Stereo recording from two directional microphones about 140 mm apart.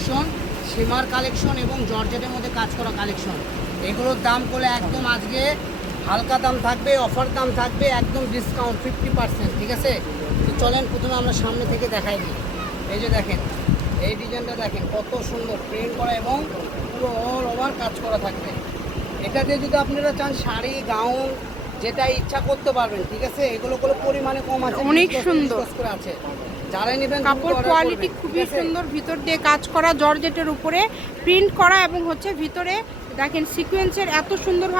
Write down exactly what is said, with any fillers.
সীমার কালেকশন এবং জর্জেটের মধ্যে কাজ করা কালেকশন, এগুলোর দাম করে একদম আজকে হালকা দাম থাকবে, অফার দাম থাকবে, একদম ডিসকাউন্ট ফিফটি পার্সেন্ট। ঠিক আছে, তো চলেন প্রথমে আমরা সামনে থেকে দেখাই দিই। এই যে দেখেন এই ডিজাইনটা দেখেন কত সুন্দর প্রিন্ট করা এবং পুরো অল ওভার কাজ করা থাকবে। এটাতে যদি আপনারা চান শাড়ি গাউন যেটা ইচ্ছা করতে পারবেন। ঠিক আছে, এগুলো গুলো পরিমাণে কম আছে, অনেক সুন্দর করে আছে। যারা নেবেন কাপড় কোয়ালিটি খুবই সুন্দর, ভিতর দিয়ে কাজ করা জর্জেটের উপরে প্রিন্ট করা এবং হচ্ছে ভিতরে দেখেন সিকোয়েন্সের এত সুন্দর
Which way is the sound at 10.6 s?
40° right (ahead or behind).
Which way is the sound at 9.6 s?
Centre (ahead or behind).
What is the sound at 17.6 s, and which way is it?
Speech, centre (ahead or behind).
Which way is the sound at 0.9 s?
Centre (ahead or behind).